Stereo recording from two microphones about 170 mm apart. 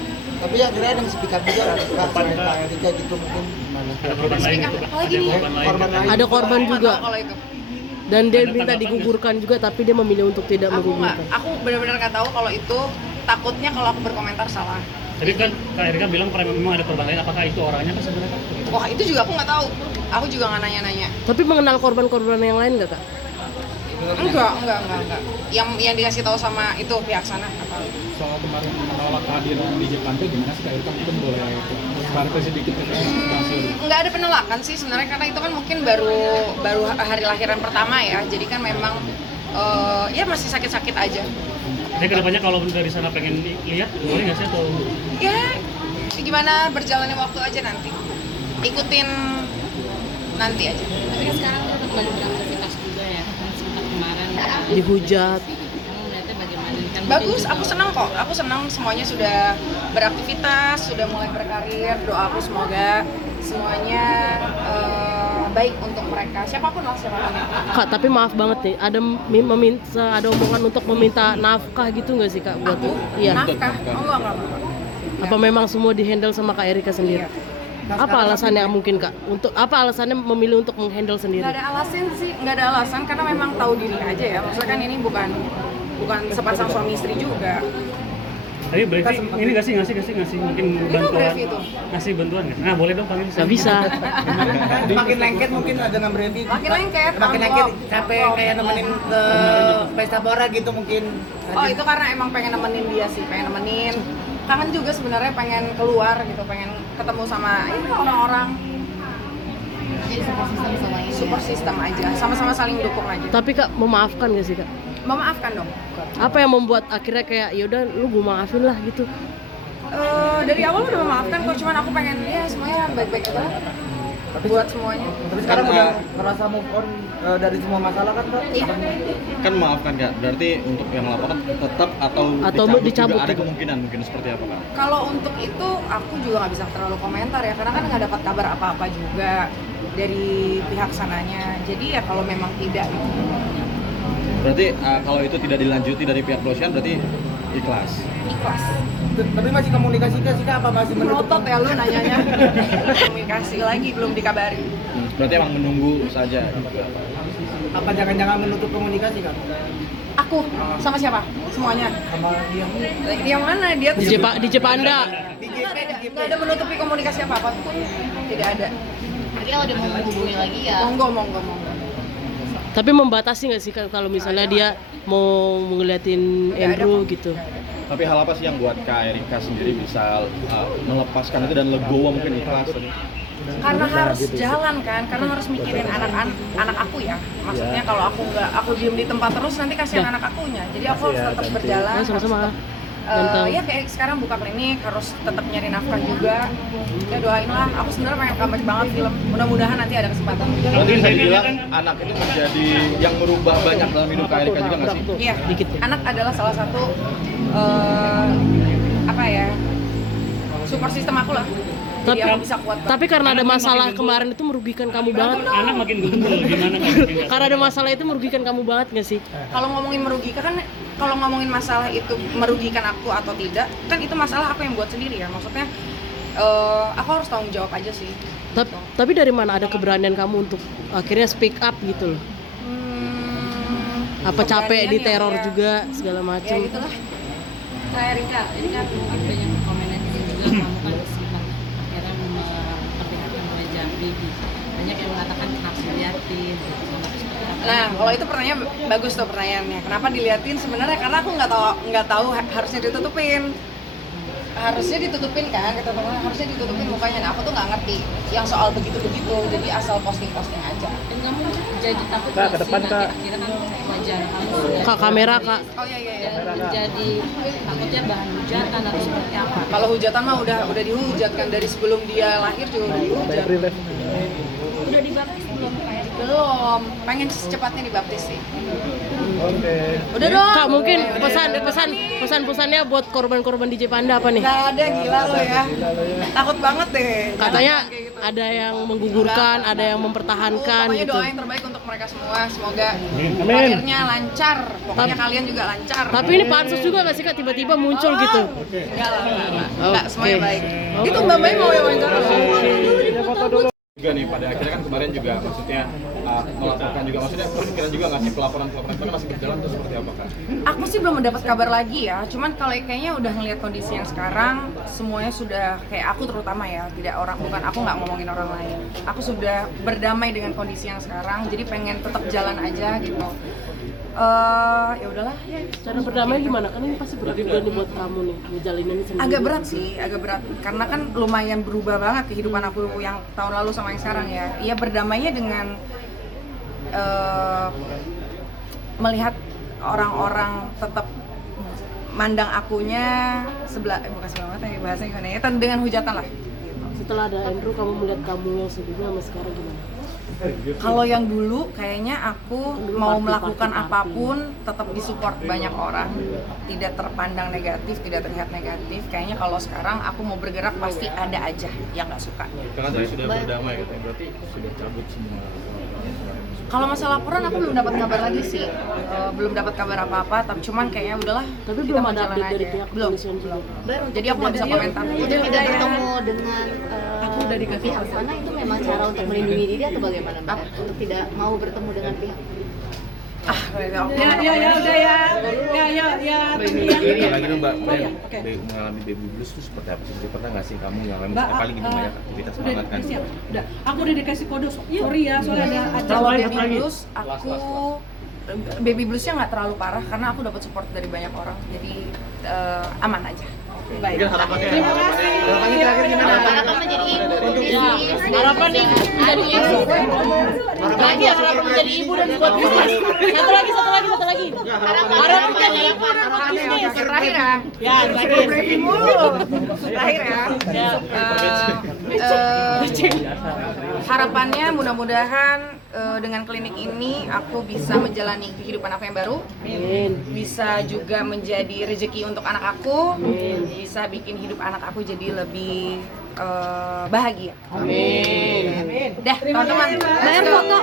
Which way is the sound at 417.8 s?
40° left (ahead or behind).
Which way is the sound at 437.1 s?
10° left (ahead or behind).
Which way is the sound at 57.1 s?
20° right (ahead or behind).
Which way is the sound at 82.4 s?
10° right (ahead or behind).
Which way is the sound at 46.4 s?
20° right (ahead or behind).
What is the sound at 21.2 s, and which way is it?
Speech, 45° left (ahead or behind).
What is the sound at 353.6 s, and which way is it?
A woman's voice, 15° left (ahead or behind).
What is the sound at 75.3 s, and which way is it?
Speech, 65° left (ahead or behind).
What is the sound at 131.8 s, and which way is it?
Speech, 60° left (ahead or behind).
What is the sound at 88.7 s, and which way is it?
Speech, 70° right (ahead or behind).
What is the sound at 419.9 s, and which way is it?
A woman's voice, 10° left (ahead or behind).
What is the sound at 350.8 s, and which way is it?
A woman's voice, 10° left (ahead or behind).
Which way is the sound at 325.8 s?
30° left (ahead or behind).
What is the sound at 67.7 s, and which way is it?
Speech, 60° left (ahead or behind).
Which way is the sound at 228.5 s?
45° left (ahead or behind).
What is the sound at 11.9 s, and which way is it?
Speech, 15° right (ahead or behind).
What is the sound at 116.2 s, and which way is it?
Speech, 60° left (ahead or behind).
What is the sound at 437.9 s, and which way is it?
Speech, 35° left (ahead or behind).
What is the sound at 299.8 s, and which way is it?
A woman's voice, 35° left (ahead or behind).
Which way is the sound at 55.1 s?
50° left (ahead or behind).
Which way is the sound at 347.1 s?
30° left (ahead or behind).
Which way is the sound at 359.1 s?
10° left (ahead or behind).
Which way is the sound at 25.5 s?
20° right (ahead or behind).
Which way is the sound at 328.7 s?
30° left (ahead or behind).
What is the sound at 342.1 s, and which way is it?
A woman's voice, 15° left (ahead or behind).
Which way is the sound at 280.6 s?
35° left (ahead or behind).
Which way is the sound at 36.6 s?
10° right (ahead or behind).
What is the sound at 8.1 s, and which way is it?
Speech, 55° left (ahead or behind).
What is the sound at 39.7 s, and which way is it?
A woman's voice, 20° right (ahead or behind).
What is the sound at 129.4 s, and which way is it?
Speech, 60° left (ahead or behind).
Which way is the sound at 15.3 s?
60° right (ahead or behind).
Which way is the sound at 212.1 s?
45° left (ahead or behind).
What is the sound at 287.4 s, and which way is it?
A woman's voice, 40° left (ahead or behind).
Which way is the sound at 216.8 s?
40° left (ahead or behind).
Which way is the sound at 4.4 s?
45° right (ahead or behind).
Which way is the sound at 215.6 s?
60° right (ahead or behind).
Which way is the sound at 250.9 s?
15° right (ahead or behind).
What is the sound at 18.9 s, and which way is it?
Speech, 20° right (ahead or behind).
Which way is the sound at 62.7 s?
5° right (ahead or behind).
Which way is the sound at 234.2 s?
40° left (ahead or behind).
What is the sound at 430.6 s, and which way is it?
A woman's voice, 10° left (ahead or behind).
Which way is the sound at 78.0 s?
60° left (ahead or behind).